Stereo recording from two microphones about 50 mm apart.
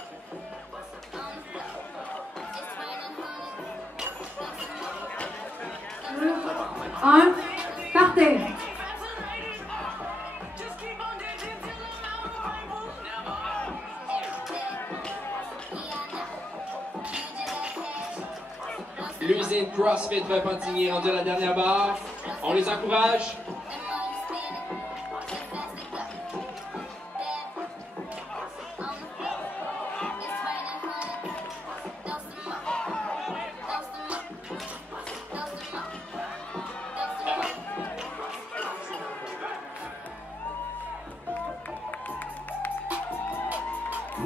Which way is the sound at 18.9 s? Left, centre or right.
Right.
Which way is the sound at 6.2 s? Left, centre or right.
Centre.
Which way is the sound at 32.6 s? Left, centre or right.
Centre.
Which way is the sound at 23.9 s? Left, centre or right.
Right.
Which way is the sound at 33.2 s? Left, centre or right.
Centre.